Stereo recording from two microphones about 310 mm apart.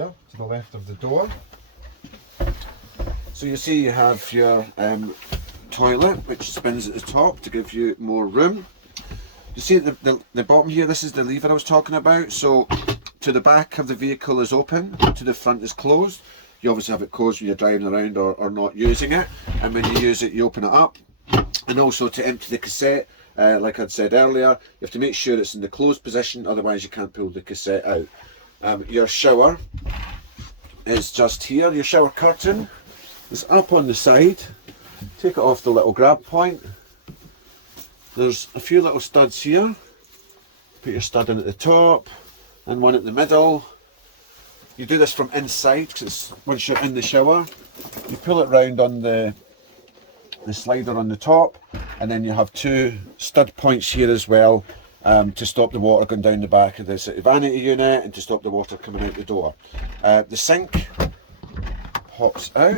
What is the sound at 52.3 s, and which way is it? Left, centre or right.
Speech, right.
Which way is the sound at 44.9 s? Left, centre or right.
Right.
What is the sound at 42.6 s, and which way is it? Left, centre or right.
Speech, right.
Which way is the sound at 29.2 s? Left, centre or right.
Right.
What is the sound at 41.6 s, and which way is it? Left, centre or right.
Speech, right.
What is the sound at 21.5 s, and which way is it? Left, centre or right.
Speech, right.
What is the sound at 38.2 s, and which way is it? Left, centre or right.
Speech, right.